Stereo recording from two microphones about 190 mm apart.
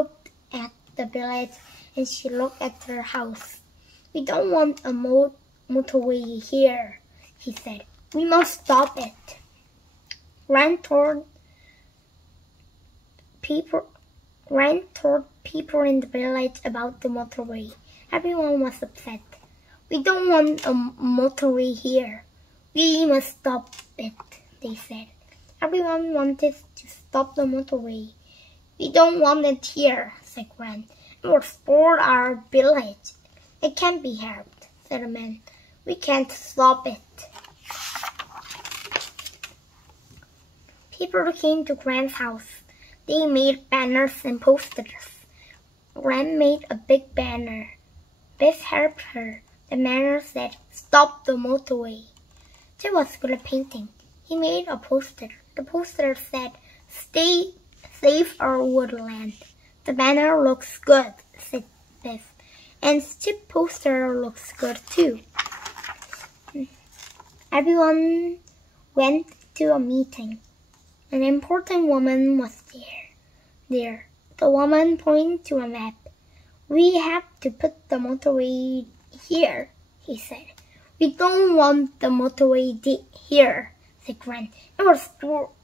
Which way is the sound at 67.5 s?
Centre (ahead or behind).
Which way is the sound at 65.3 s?
10° right (ahead or behind).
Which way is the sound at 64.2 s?
5° left (ahead or behind).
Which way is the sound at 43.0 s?
10° left (ahead or behind).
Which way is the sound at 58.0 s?
5° left (ahead or behind).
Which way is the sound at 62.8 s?
10° left (ahead or behind).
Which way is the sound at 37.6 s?
Centre (ahead or behind).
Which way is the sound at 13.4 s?
10° left (ahead or behind).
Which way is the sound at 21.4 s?
15° left (ahead or behind).